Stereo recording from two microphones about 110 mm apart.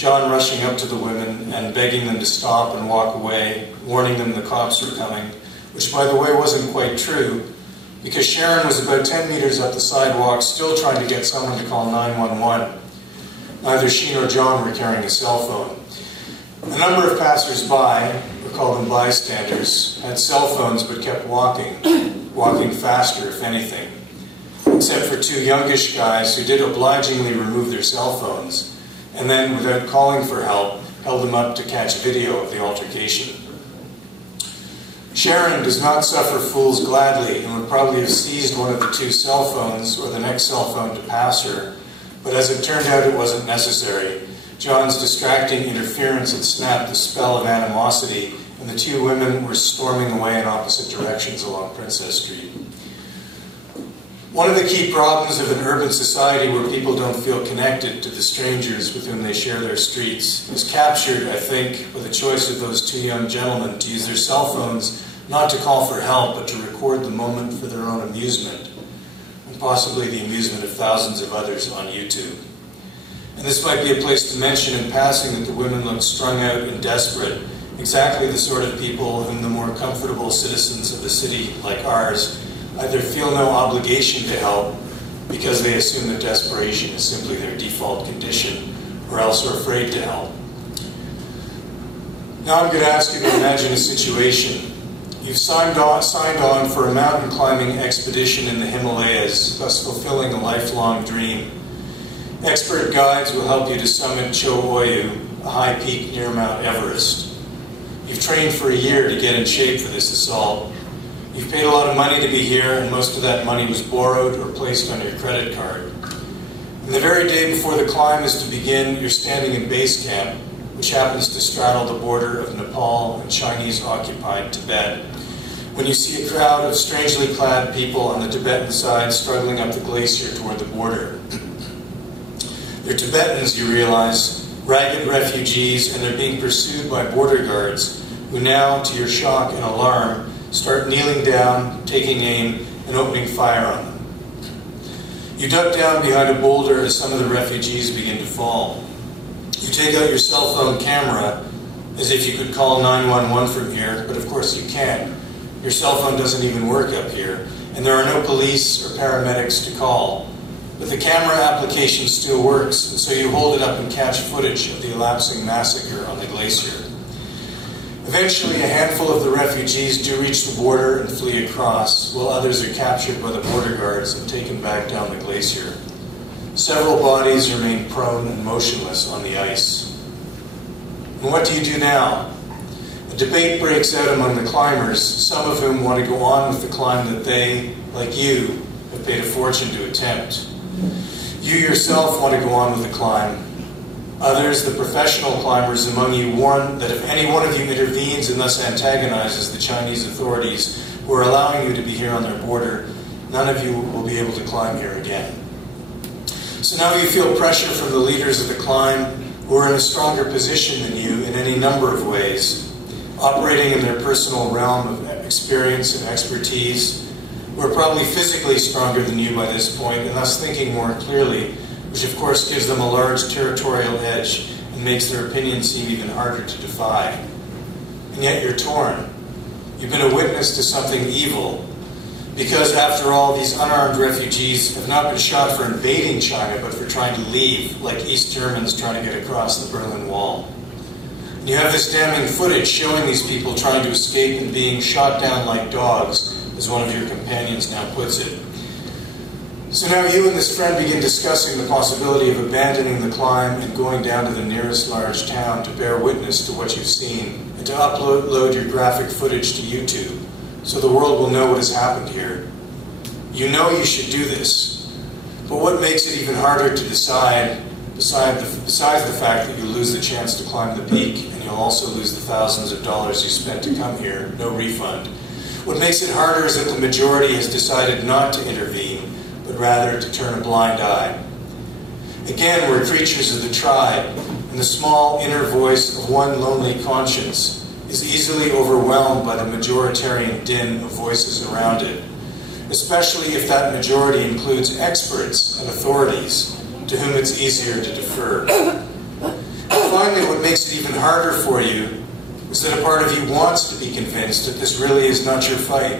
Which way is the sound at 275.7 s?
40° left (ahead or behind).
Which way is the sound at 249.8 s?
40° left (ahead or behind).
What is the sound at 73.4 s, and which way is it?
A man's voice, 40° left (ahead or behind).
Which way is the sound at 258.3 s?
40° left (ahead or behind).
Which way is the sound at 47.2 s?
40° left (ahead or behind).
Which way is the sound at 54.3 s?
40° left (ahead or behind).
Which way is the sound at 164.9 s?
40° left (ahead or behind).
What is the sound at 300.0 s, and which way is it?
A man's voice, 40° left (ahead or behind).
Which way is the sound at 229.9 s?
40° left (ahead or behind).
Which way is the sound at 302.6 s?
40° left (ahead or behind).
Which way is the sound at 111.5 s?
40° left (ahead or behind).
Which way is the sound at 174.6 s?
40° left (ahead or behind).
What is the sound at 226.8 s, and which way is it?
A man's voice, 40° left (ahead or behind).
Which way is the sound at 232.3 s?
40° left (ahead or behind).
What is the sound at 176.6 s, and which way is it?
A man's voice, 40° left (ahead or behind).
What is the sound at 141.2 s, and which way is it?
A man's voice, 40° left (ahead or behind).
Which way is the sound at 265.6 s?
40° left (ahead or behind).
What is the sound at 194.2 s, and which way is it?
A man's voice, 40° left (ahead or behind).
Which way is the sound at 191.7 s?
40° left (ahead or behind).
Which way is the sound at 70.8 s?
40° left (ahead or behind).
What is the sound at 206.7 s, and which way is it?
A man's voice, 40° left (ahead or behind).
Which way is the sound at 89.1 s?
40° left (ahead or behind).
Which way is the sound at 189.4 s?
40° left (ahead or behind).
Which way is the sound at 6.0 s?
40° left (ahead or behind).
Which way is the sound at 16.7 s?
40° left (ahead or behind).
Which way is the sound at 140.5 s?
40° left (ahead or behind).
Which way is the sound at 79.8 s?
35° left (ahead or behind).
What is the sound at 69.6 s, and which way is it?
Speech, 40° left (ahead or behind).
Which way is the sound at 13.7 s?
40° left (ahead or behind).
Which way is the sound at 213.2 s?
40° left (ahead or behind).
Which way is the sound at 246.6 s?
40° left (ahead or behind).